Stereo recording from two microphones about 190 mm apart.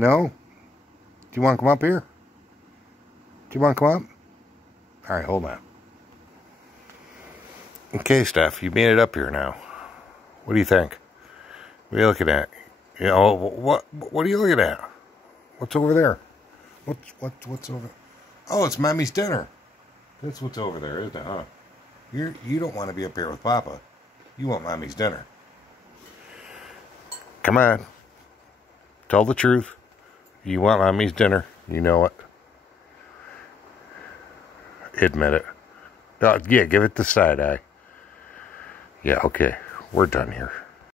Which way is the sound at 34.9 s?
5° left (ahead or behind).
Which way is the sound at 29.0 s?
5° left (ahead or behind).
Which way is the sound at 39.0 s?
10° left (ahead or behind).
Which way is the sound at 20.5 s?
20° left (ahead or behind).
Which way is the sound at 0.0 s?
10° right (ahead or behind).